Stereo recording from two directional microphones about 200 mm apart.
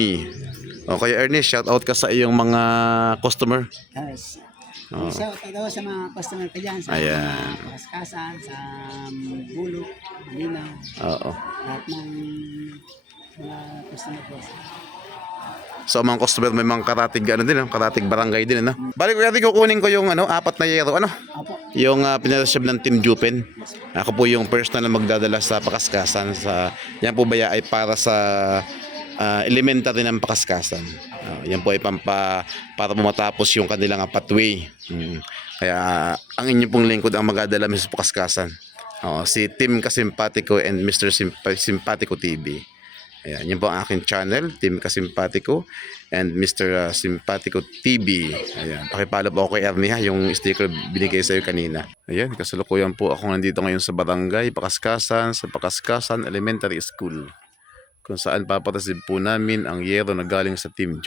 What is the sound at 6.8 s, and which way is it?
Speech, 25° right (ahead or behind).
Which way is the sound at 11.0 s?
35° right (ahead or behind).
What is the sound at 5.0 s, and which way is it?
Speech, 20° right (ahead or behind).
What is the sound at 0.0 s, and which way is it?
Speech, 20° right (ahead or behind).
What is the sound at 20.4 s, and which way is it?
Speech, 20° right (ahead or behind).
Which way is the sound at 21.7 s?
35° right (ahead or behind).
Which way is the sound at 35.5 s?
20° right (ahead or behind).